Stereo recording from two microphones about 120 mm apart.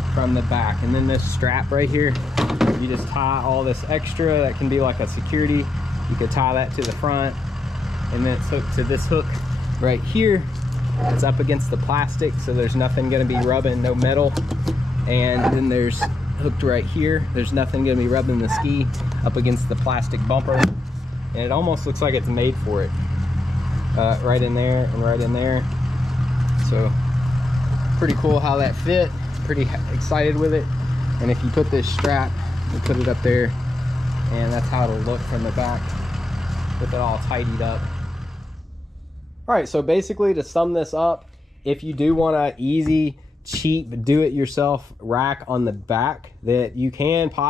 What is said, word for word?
from the back. And then this strap right here, you just tie all this extra that can be like a security. You could tie that to the front, and then it's hooked to this hook right here. It's up against the plastic, so there's nothing going to be rubbing, no metal. And then there's hooked right here, there's nothing going to be rubbing the ski up against the plastic bumper, and it almost looks like it's made for it. Uh, right in there and right in there. So pretty cool how that fit. Pretty excited with it. And if you put this strap, you put it up there, and that's how it'll look from the back with it all tidied up. All right, so basically to sum this up, if you do want an easy, cheap, do-it-yourself rack on the back that you can possibly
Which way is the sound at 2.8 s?
25° right (ahead or behind).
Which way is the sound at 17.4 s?
20° right (ahead or behind).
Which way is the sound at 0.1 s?
Centre (ahead or behind).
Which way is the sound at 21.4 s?
20° right (ahead or behind).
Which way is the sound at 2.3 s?
Centre (ahead or behind).